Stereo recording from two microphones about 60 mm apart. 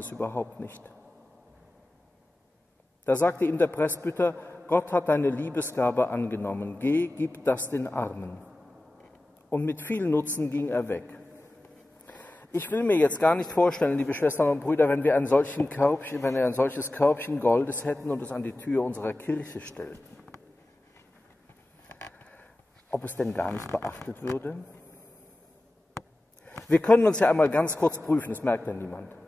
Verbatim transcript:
das überhaupt nicht. Da sagte ihm der Presbyter: Gott hat deine Liebesgabe angenommen, geh, gib das den Armen. Und mit viel Nutzen ging er weg. Ich will mir jetzt gar nicht vorstellen, liebe Schwestern und Brüder, wenn wir ein solchen Körbchen, wenn wir ein solches Körbchen Goldes hätten und es an die Tür unserer Kirche stellten, ob es denn gar nicht beachtet würde? Wir können uns ja einmal ganz kurz prüfen, das merkt ja niemand.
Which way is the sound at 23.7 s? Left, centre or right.
Left.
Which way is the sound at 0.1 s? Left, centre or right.
Left.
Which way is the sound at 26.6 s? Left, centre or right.
Centre.